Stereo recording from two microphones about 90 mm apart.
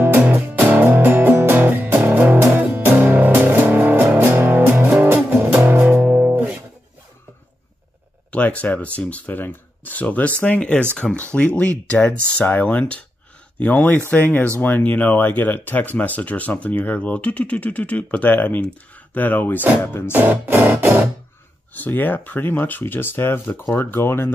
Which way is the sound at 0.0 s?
20° right (ahead or behind).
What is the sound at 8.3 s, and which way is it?
Speech, 15° left (ahead or behind).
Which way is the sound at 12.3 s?
15° left (ahead or behind).